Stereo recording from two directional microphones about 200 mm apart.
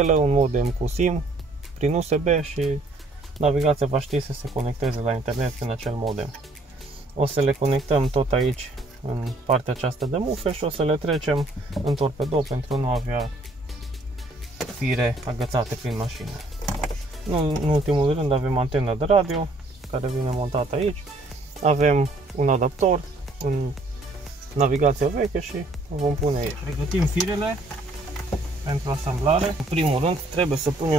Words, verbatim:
un modem cu SIM prin U S B și navigația va ști să se conecteze la internet prin acel modem. O să le conectăm tot aici în partea aceasta de mufe și o să le trecem în torpedo pentru a nu avea fire agățate prin mașină. În ultimul rând avem antena de radio care vine montată aici. Avem un adaptor în navigația veche și o vom pune aici. Pregătim firele pentru asamblare. În primul rând trebuie să punem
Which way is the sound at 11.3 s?
Centre (ahead or behind).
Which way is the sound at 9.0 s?
30° right (ahead or behind).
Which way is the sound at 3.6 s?
30° right (ahead or behind).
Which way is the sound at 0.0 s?
35° right (ahead or behind).